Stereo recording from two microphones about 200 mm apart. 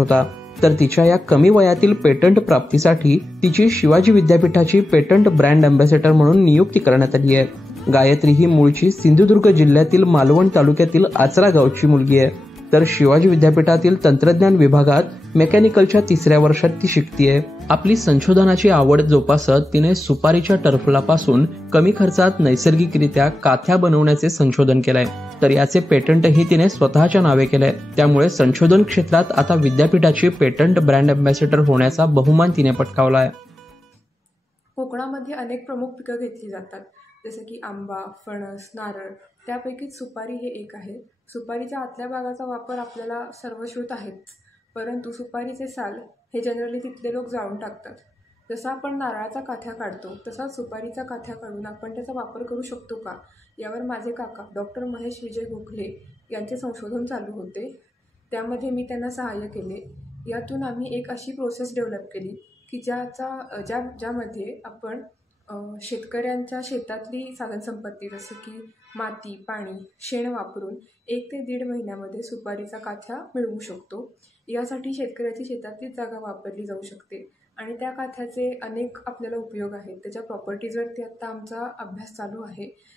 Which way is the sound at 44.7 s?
10° left (ahead or behind).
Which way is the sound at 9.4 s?
15° right (ahead or behind).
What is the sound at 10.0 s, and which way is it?
Speech, centre (ahead or behind).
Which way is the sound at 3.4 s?
15° right (ahead or behind).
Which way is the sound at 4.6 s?
5° left (ahead or behind).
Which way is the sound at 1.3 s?
5° left (ahead or behind).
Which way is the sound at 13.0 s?
Centre (ahead or behind).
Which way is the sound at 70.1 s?
Centre (ahead or behind).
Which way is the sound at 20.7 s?
5° right (ahead or behind).